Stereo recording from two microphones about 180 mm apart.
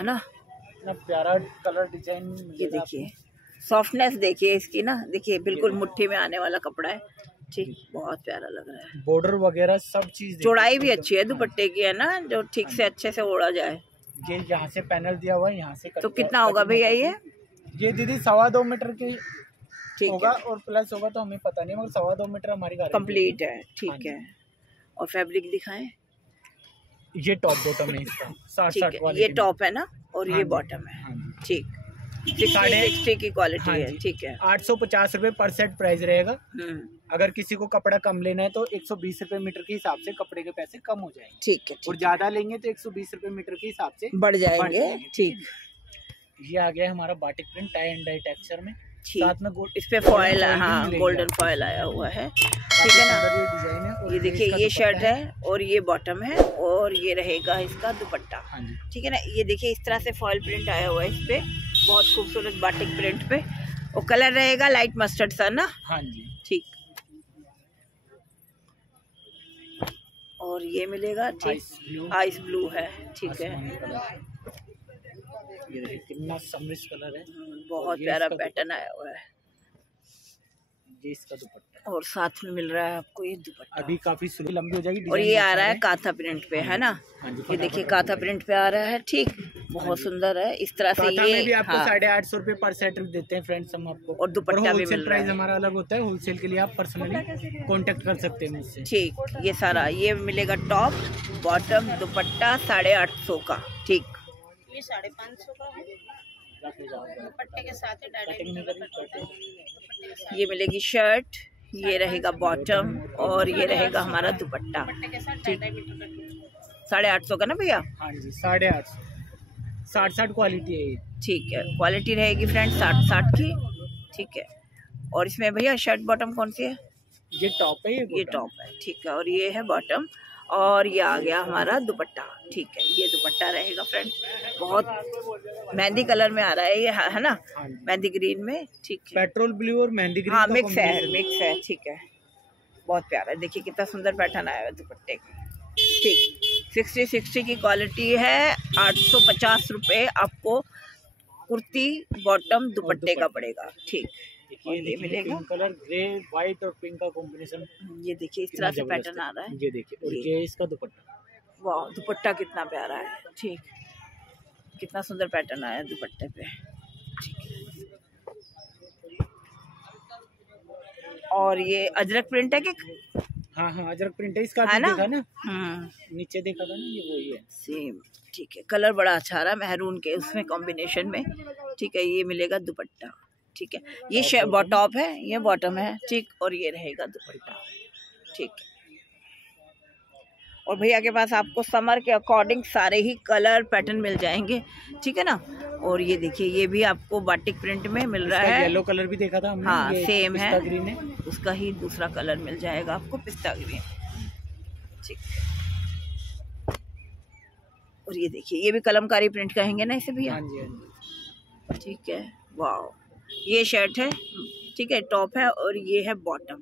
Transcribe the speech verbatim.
है ना, इतना प्यारा कलर डिजाइन। ये देखिए सॉफ्टनेस देखिए इसकी ना, देखिए बिल्कुल मुट्ठी में आने वाला कपड़ा है, ठीक, बहुत प्यारा लग रहा है। बॉर्डर वगैरह सब चीज, चौड़ाई भी अच्छी है दुपट्टे की, है ना, जो ठीक से अच्छे से ओढ़ा जाए। ये यहाँ से पैनल दिया हुआ है, यहाँ से तो कितना होगा भैया ये? ये दीदी सवा दो मीटर की होगा, और प्लस होगा तो हमें पता नहीं, मगर सवा दो मीटर हमारी कंप्लीट है, ठीक है। और फैब्रिक दिखाएं, ये टॉप बॉटम है इसका, साठ साठ वाली, ये टॉप है ना, और ये बॉटम है, ठीक, साढ़े की क्वालिटी है, ठीक है। आठ सौ पचास रूपए पर सेट प्राइस रहेगा। अगर किसी को कपड़ा कम लेना है तो एक सौ बीस रूपए मीटर के हिसाब से कपड़े के पैसे कम हो जाएंगे, ठीक है। और ज्यादा लेंगे तो एक सौ बीस रूपए मीटर के हिसाब से बढ़ जाएंगे, ठीक। ये आ गया हमारा batik print tie and die texture में, साथ में इस पे फॉयल, हाँ गोल्डन फॉयल आया हुआ है, ठीक है ना। ये डिजाइन है, ये देखिए ये शर्ट है और ये बॉटम है, और ये रहेगा इसका दुपट्टा, ठीक है ना। ये देखिए इस तरह से फॉयल प्रिंट आया हुआ है इस पे, बहुत खूबसूरत बाटिक प्रिंट पे, और कलर रहेगा लाइट मस्टर्ड सा ना, हाँ जी, ठीक। और ये मिलेगा, ठीक, आइस ब्लू है, ठीक है। ये कितना समरिश कलर है, बहुत प्यारा पैटर्न आया हुआ है। ये इसका दुपट्टा, और साथ में मिल रहा है आपको ये दुपट्टा, अभी काफी लंबी हो जाएगी। और ये आ रहा है काथा प्रिंट पे, है ना, ये देखिए काथा प्रिंट पे आ रहा है, ठीक, बहुत सुंदर है। इस तरह से ये भी आपको साढ़े आठ सौ रूपये पर सेट देते हैं फ्रेंड्स हम आपको, और दुपट्टा भी मिल रहा है। हमारा अलग होता है, होलसेल के लिए आप पर्सनली कांटेक्ट कर सकते हैं मुझसे, ठीक। ये सारा ये मिलेगा टॉप बॉटम दुपट्टा साढ़े आठ सौ का, ठीक। ये साढ़े पाँच सौ का है, दुपट्टे के साथ ये मिलेगी शर्ट, ये रहेगा बॉटम, और ये रहेगा हमारा दुपट्टा, साढ़े आठ सौ का ना भैया? हाँ जी, साढ़े आठ सौ, साठ साठ क्वालिटी है ये, ठीक है। क्वालिटी रहेगी फ्रेंड्स साठ साठ की, ठीक है। और इसमें भैया शर्ट बॉटम कौन सी है? ये टॉप है, ये टॉप है, ठीक है। और ये है बॉटम, और ये आ गया हमारा दुपट्टा, ठीक है। ये दुपट्टा रहेगा फ्रेंड्स, बहुत मेहंदी कलर में आ रहा है ये, है ना, मेहंदी ग्रीन में, ठीक है। पेट्रोल ब्लू और मेहंदी ग्रीन, हाँ मिक्स है, मिक्स है, ठीक है। बहुत प्यारा है, देखिए कितना सुंदर पैटर्न आया है दुपट्टे का, ठीक। सिक्सटी सिक्सटी की क्वालिटी है, आठ सौ पचास रुपये आपको कुर्ती बॉटम दुपट्टे का पड़ेगा, ठीक। ये मिलेगा कलर ग्रे व्हाइट और पिंक का कॉम्बिनेशन, ये देखिए इस तरह से पैटर्न आ रहा है, ये देखिए। और ये इसका दुपट्टा, वाह दुपट्टा कितना प्यारा है, ठीक, कितना सुंदर पैटर्न आया दुपट्टे पे, ठीक। और ये अजरक प्रिंट है कि? हाँ हाँ अजरक प्रिंट है इसका, है ना, देखा ना, हाँ नीचे देखा था ना, ये वही है सेम, ठीक है। कलर बड़ा अच्छा आ रहा है मेहरून के उसमें कॉम्बिनेशन में, ठीक है। ये मिलेगा दुपट्टा, ठीक है। ये टॉप है, ये बॉटम है, ठीक, और ये रहेगा दुपट्टा, ठीक। और भैया के पास आपको समर के अकॉर्डिंग सारे ही कलर पैटर्न मिल जाएंगे, ठीक है ना। और ये देखिए ये भी आपको बाटिक प्रिंट में मिल रहा है, येलो कलर भी देखा था हमने, हाँ सेम है, ग्रीन है, उसका ही दूसरा कलर मिल जाएगा आपको, पिस्ता ग्रीन, ठीक। और ये देखिए ये भी कलमकारी प्रिंट कहेंगे ना इसे भैया, ठीक है। वाह, ये शर्ट है, ठीक है, टॉप है, और ये है बॉटम,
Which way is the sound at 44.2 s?
25° right (ahead or behind).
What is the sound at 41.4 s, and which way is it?
Speech, 20° right (ahead or behind).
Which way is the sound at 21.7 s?
35° right (ahead or behind).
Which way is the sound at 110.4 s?
Centre (ahead or behind).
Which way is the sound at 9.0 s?
50° right (ahead or behind).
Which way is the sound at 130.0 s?
5° right (ahead or behind).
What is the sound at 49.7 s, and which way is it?
Speech, 5° right (ahead or behind).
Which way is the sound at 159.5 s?
45° right (ahead or behind).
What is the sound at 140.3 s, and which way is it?
Speech, centre (ahead or behind).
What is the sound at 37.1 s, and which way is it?
Speech, 55° right (ahead or behind).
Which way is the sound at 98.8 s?
Centre (ahead or behind).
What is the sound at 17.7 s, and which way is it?
Speech, 30° right (ahead or behind).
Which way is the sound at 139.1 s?
50° right (ahead or behind).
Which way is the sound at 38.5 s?
25° right (ahead or behind).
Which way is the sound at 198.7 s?
60° right (ahead or behind).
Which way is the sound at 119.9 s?
60° right (ahead or behind).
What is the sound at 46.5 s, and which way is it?
Speech, 55° right (ahead or behind).